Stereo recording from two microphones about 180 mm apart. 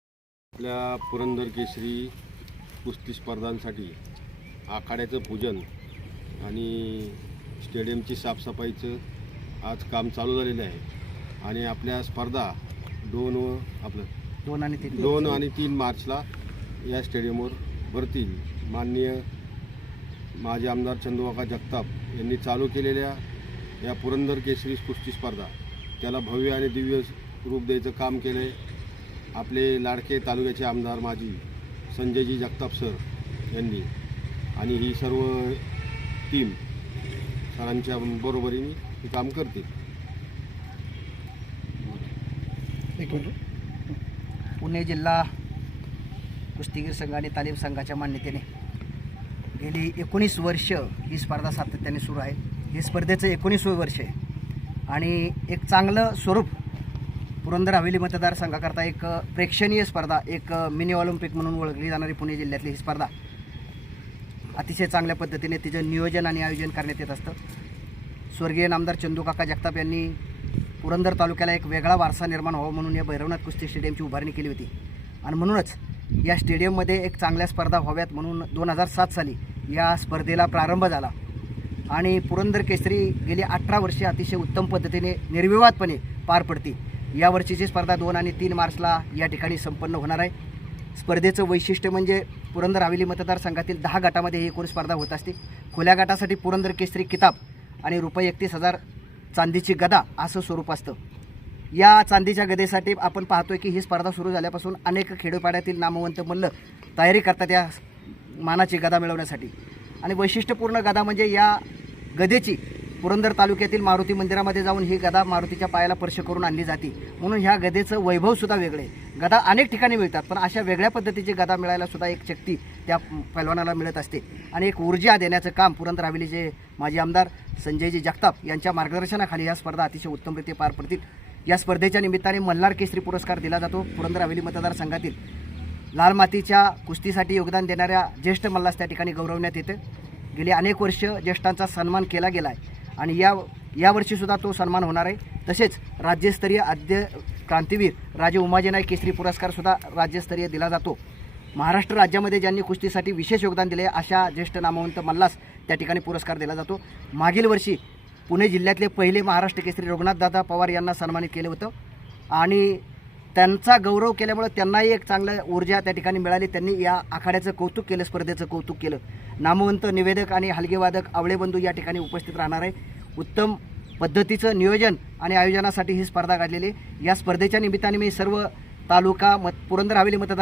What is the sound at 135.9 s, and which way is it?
Speech, 10° left (ahead or behind).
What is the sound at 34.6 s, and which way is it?
Speech, 20° right (ahead or behind).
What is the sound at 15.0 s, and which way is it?
Speech, 20° right (ahead or behind).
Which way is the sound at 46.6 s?
10° left (ahead or behind).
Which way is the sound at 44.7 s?
5° left (ahead or behind).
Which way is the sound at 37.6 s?
20° right (ahead or behind).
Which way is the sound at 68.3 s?
10° left (ahead or behind).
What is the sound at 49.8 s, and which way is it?
Speech, 10° left (ahead or behind).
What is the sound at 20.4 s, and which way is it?
Speech, 20° right (ahead or behind).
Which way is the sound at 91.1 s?
15° left (ahead or behind).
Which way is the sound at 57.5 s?
10° left (ahead or behind).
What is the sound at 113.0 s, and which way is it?
Speech, 10° left (ahead or behind).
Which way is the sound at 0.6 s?
25° right (ahead or behind).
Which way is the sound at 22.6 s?
20° right (ahead or behind).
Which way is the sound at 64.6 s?
10° left (ahead or behind).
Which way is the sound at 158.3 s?
10° left (ahead or behind).